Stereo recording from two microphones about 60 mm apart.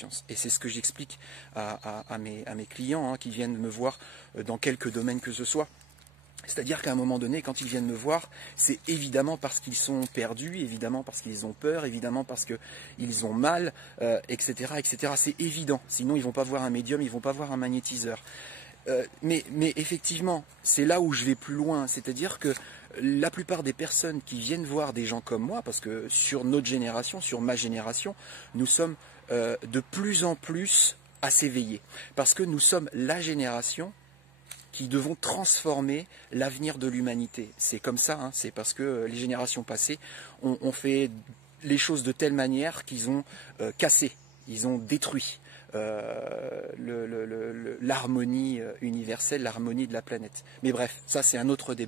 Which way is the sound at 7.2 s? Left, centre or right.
Left.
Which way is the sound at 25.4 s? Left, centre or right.
Left.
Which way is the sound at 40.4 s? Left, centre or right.
Left.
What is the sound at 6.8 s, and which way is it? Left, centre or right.
Speech, left.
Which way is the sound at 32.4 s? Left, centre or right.
Left.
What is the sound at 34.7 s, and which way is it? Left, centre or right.
Speech, left.